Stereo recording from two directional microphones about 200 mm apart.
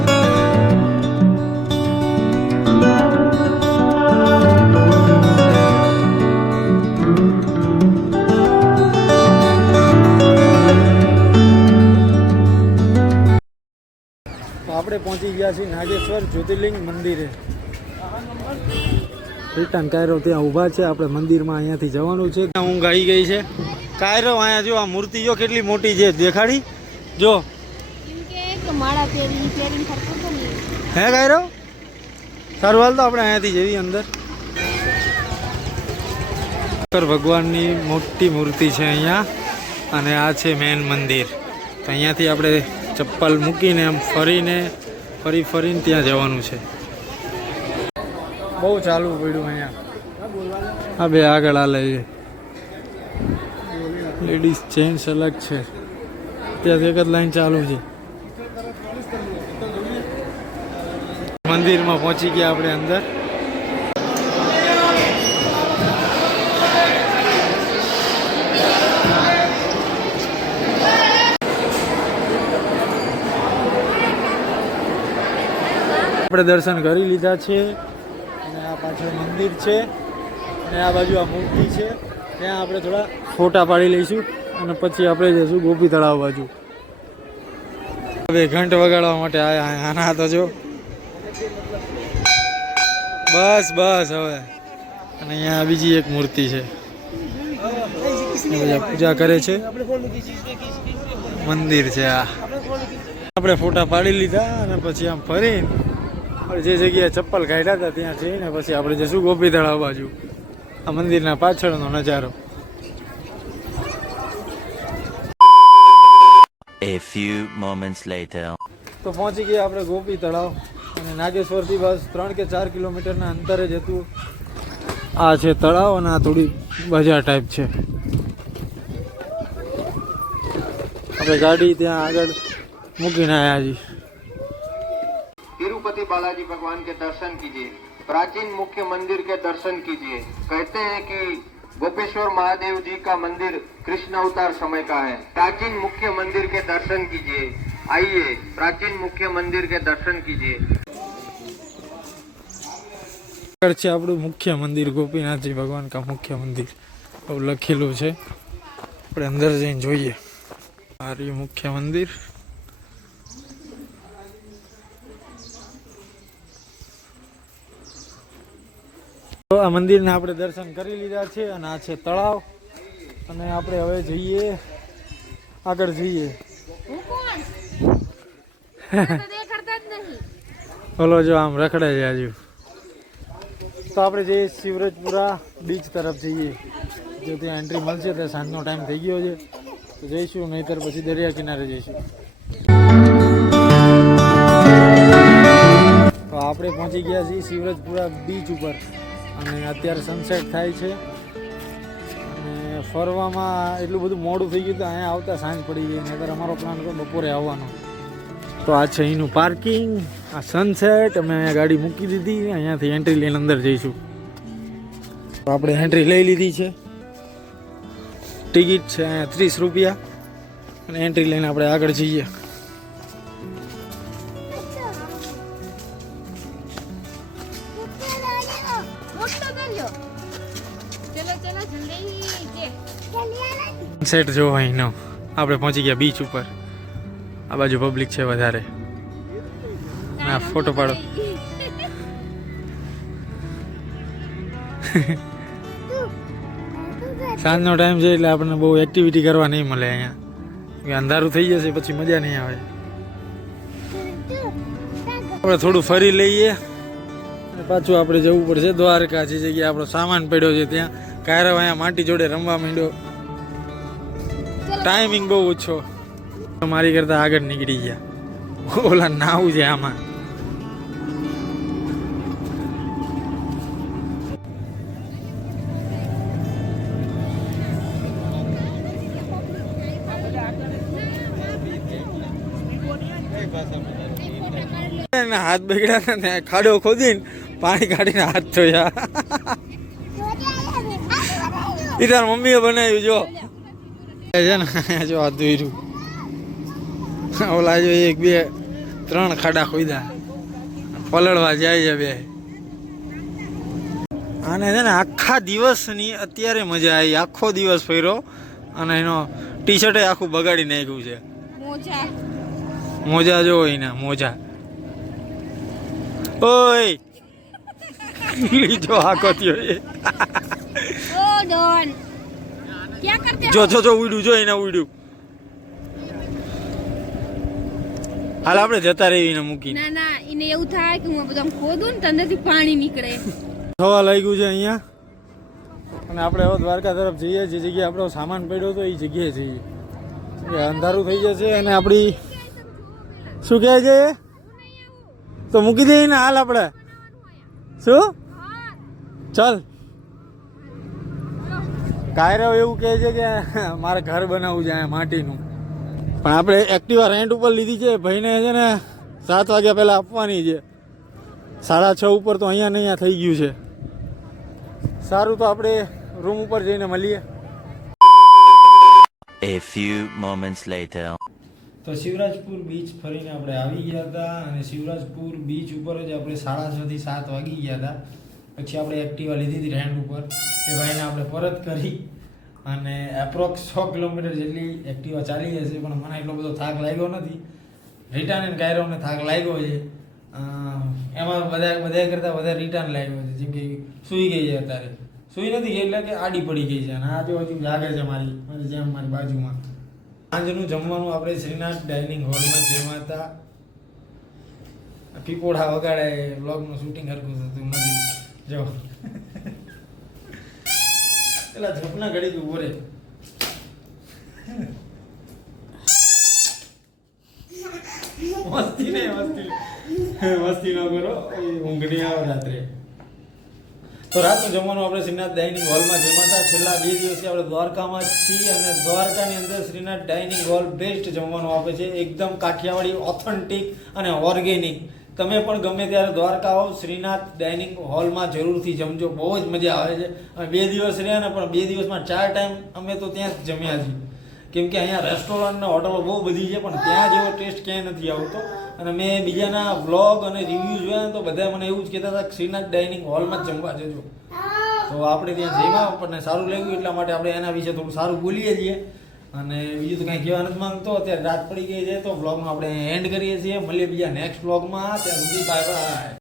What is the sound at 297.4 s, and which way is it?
A man's voice, 10° left (ahead or behind).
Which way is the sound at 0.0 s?
Centre (ahead or behind).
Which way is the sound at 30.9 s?
20° left (ahead or behind).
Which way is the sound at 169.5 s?
10° left (ahead or behind).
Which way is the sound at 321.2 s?
40° left (ahead or behind).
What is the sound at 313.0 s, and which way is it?
A man's voice, 5° left (ahead or behind).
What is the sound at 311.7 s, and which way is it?
Speech, 35° left (ahead or behind).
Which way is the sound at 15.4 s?
15° left (ahead or behind).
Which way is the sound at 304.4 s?
10° left (ahead or behind).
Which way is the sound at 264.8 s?
5° left (ahead or behind).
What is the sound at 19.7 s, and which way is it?
Speech, 15° right (ahead or behind).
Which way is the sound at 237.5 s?
5° left (ahead or behind).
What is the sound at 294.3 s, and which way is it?
A man's voice, centre (ahead or behind).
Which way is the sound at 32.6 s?
15° left (ahead or behind).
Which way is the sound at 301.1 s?
10° left (ahead or behind).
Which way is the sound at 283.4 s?
35° right (ahead or behind).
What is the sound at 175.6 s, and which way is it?
Speech, 15° left (ahead or behind).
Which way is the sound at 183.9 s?
15° left (ahead or behind).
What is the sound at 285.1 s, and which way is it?
Speech, 10° left (ahead or behind).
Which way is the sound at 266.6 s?
10° left (ahead or behind).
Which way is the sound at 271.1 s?
Centre (ahead or behind).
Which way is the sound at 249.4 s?
Centre (ahead or behind).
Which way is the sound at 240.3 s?
10° left (ahead or behind).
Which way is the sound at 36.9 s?
10° left (ahead or behind).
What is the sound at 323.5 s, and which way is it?
Speech, 15° left (ahead or behind).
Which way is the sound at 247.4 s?
25° left (ahead or behind).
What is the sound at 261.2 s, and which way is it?
A man's voice, 10° left (ahead or behind).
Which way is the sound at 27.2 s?
30° left (ahead or behind).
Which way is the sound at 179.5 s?
15° left (ahead or behind).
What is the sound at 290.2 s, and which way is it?
Children playing, centre (ahead or behind).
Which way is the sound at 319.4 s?
5° left (ahead or behind).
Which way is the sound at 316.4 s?
5° left (ahead or behind).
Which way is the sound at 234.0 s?
15° left (ahead or behind).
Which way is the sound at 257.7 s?
30° left (ahead or behind).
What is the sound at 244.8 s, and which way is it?
Music, 5° left (ahead or behind).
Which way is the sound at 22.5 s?
10° left (ahead or behind).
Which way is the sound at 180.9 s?
Centre (ahead or behind).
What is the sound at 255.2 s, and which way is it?
Speech, centre (ahead or behind).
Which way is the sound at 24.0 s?
15° left (ahead or behind).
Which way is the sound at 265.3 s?
20° left (ahead or behind).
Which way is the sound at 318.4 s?
10° left (ahead or behind).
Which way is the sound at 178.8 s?
5° right (ahead or behind).